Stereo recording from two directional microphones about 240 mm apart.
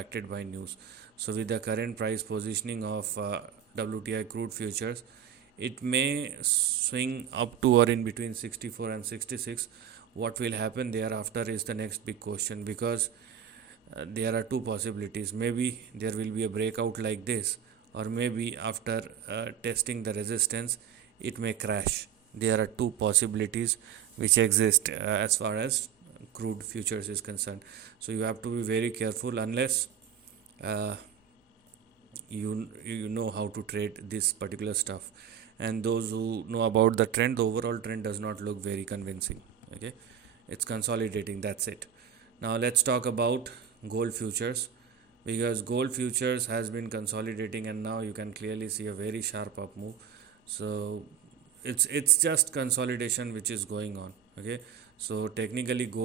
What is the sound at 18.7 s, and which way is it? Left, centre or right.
Speech, right.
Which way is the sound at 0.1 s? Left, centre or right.
Right.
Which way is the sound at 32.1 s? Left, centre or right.
Right.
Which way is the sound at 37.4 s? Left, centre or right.
Right.